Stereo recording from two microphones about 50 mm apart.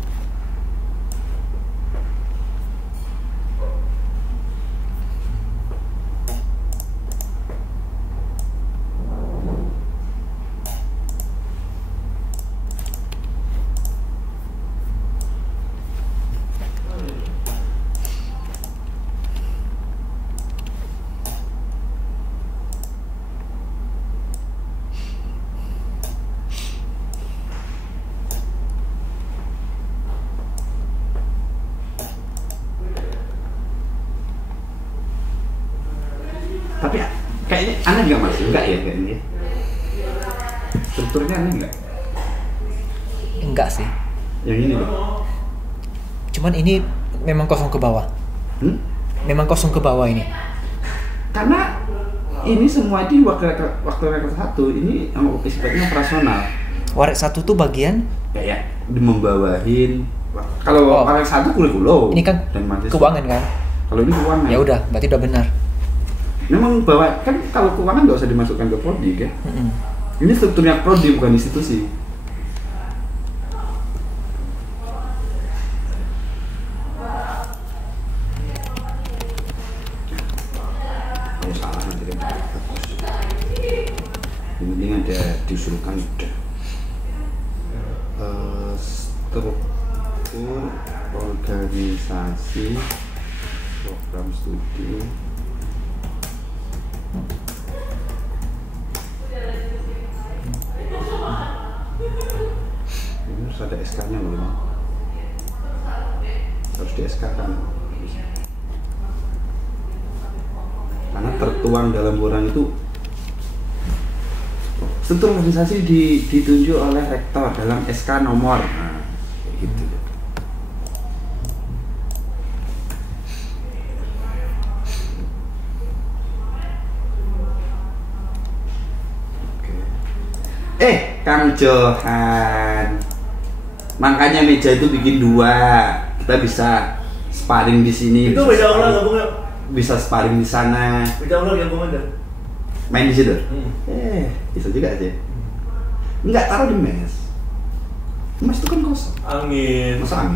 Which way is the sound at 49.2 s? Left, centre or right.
Centre.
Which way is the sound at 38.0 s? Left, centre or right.
Right.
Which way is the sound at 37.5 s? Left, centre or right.
Right.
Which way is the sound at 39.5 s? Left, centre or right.
Centre.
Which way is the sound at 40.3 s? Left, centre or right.
Right.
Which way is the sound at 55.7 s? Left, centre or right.
Centre.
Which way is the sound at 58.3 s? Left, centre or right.
Right.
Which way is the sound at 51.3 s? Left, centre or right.
Right.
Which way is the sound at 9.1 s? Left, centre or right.
Centre.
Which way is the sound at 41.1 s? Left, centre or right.
Right.